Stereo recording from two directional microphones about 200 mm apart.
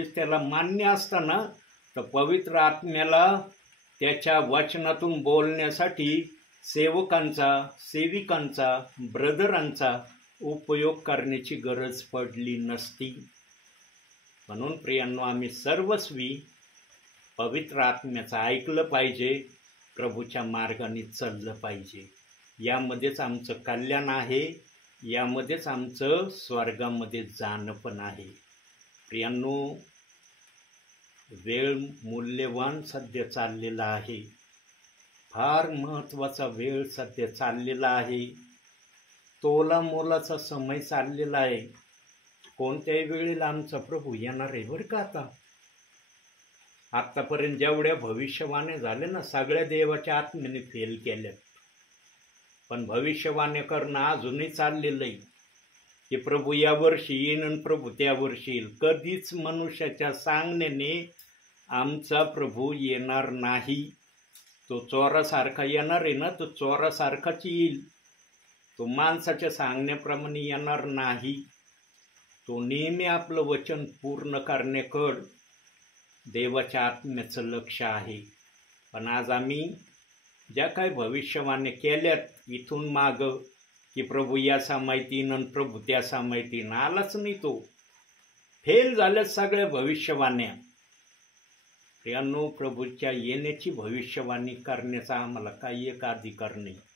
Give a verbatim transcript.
त्याला मान्य असताना तर पवित्र आत्म्याला त्याच्या वचनातून बोलण्यासाठी सेवकांचा, सेविकांचा, ब्रदरांचा उपयोग करण्याची गरज पडली नसती. म्हणून प्रियांनो, आम्ही सर्वस्वी पवित्र आत्म्याचं ऐकलं पाहिजे, प्रभूच्या मार्गाने चाललं पाहिजे. यामध्येच आमचं कल्याण आहे, यामध्येच आमचं स्वर्गामध्ये जाणं पण आहे. प्रियांनो, वेळ मूल्यवान सध्या चाललेला आहे, फार महत्त्वाचा वेळ सध्या चाललेला आहे, तोला मोलाचा समय चाललेला आहे. कोणत्याही वेळेला आमचा प्रभू येणार आहे बरं का. आता आत्तापर्यंत जेवढ्या भविष्यवाण्या झाल्या ना, सगळ्या देवाच्या आत्म्याने फेल केल्या, पण भविष्यवाण्या करणं अजूनही चाललेलं आहे की प्रभू या वर्षी येईन आणि प्रभू त्या वर्षी येईल. कधीच मनुष्याच्या सांगण्याने आमचा प्रभू येणार नाही. तो चोरासारखा येणार आहे ना, तो चोरासारखाच येईल. तो माणसाच्या सांगण्याप्रमाणे येणार नाही. तो नेहमी आपलं वचन पूर्ण करण्याकडं देवाच्या आत्म्याचं लक्ष आहे. पण आज आम्ही ज्या काही भविष्यवाण्या केल्यात इथून मागं की प्रभू या सामायतीन आणि प्रभू त्या सामायतीन, आलाच नाही तो. फेल झाल्यात सगळ्या भविष्यवाण्या. प्रियांनो, प्रभूच्या येण्याची भविष्यवाणी करण्याचा आम्हाला काही एक अधिकार नाही.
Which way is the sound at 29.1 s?
30° left (ahead or behind).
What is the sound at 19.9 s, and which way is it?
Speech, 30° left (ahead or behind).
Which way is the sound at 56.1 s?
35° left (ahead or behind).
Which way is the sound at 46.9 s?
35° left (ahead or behind).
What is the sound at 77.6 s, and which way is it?
Speech, 30° left (ahead or behind).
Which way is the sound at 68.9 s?
30° left (ahead or behind).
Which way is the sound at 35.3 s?
30° left (ahead or behind).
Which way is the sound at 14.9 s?
30° left (ahead or behind).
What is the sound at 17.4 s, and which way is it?
Speech, 30° left (ahead or behind).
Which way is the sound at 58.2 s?
30° left (ahead or behind).